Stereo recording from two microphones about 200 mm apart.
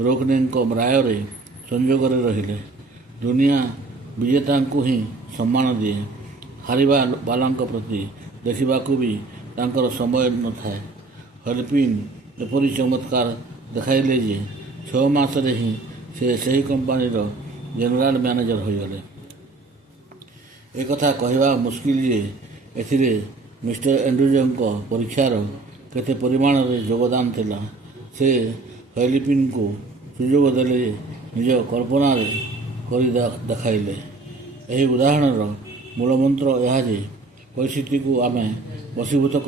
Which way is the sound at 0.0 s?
45° right (ahead or behind).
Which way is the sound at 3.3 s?
45° right (ahead or behind).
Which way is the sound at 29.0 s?
40° right (ahead or behind).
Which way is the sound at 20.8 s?
40° right (ahead or behind).